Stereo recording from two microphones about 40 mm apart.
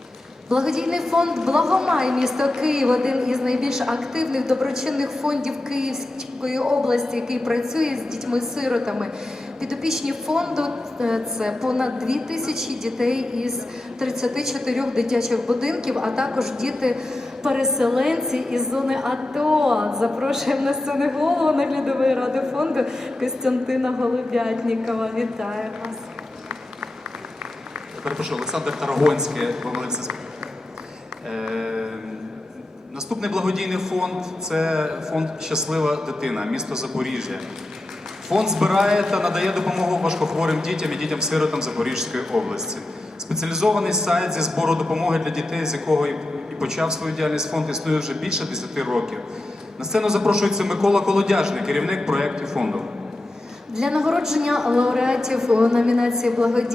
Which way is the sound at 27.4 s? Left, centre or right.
Right.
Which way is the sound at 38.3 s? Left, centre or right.
Centre.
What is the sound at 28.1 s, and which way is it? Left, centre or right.
A woman's voice, centre.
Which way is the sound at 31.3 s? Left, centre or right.
Centre.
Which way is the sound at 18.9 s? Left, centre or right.
Centre.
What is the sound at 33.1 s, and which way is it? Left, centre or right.
A woman's voice, centre.